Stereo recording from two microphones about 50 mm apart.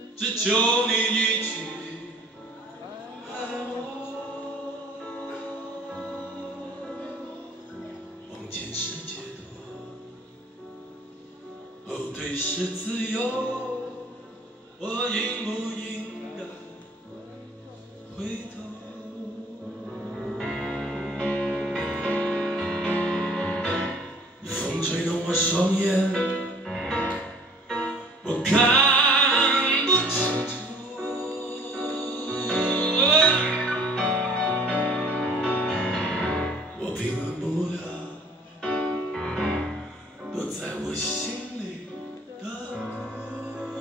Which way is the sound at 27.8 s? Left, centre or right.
Left.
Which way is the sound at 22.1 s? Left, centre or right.
Centre.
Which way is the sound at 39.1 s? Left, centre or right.
Centre.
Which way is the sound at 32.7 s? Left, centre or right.
Left.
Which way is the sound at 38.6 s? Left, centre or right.
Left.